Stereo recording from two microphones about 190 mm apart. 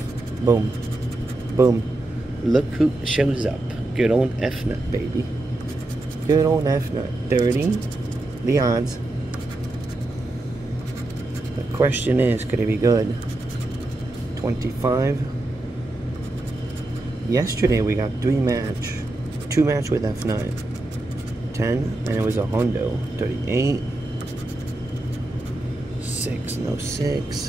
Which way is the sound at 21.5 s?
15° right (ahead or behind).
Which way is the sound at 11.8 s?
10° right (ahead or behind).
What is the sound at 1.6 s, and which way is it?
Speech, 15° right (ahead or behind).